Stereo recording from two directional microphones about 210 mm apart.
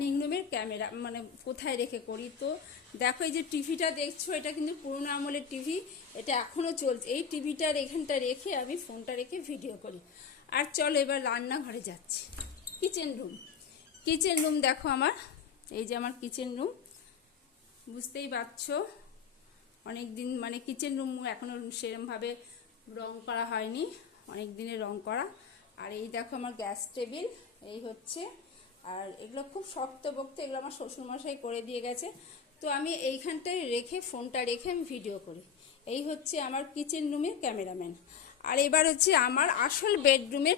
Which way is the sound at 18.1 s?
50° left (ahead or behind).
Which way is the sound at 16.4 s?
20° left (ahead or behind).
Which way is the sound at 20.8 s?
55° left (ahead or behind).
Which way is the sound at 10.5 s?
45° left (ahead or behind).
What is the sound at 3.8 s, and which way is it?
A woman's voice, 35° left (ahead or behind).